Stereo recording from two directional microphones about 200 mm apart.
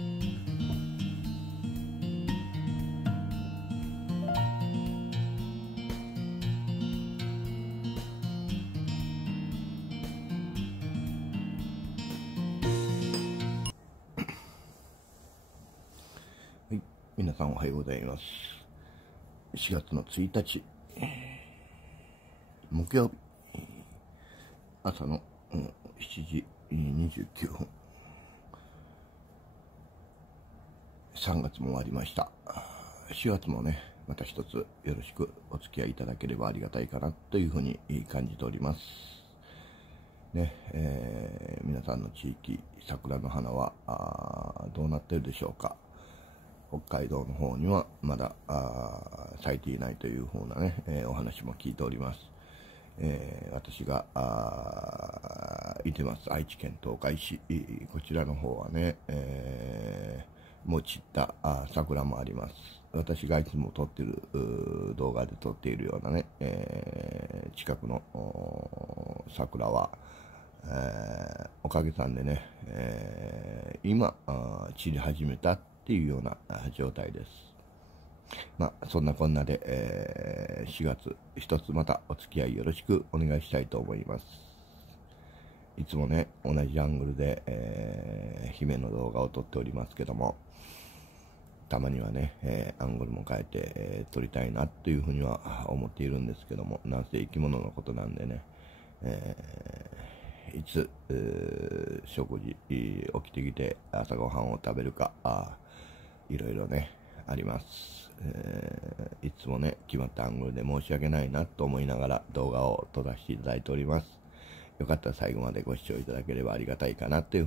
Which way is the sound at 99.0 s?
35° right (ahead or behind).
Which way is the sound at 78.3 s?
30° right (ahead or behind).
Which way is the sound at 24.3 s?
30° right (ahead or behind).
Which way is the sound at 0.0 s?
Centre (ahead or behind).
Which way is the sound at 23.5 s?
25° right (ahead or behind).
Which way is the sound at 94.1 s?
35° right (ahead or behind).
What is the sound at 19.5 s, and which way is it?
Speech, 25° right (ahead or behind).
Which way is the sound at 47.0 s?
30° right (ahead or behind).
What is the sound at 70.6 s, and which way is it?
Speech, 35° right (ahead or behind).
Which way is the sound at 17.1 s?
30° right (ahead or behind).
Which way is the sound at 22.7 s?
25° right (ahead or behind).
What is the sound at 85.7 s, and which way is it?
Speech, 35° right (ahead or behind).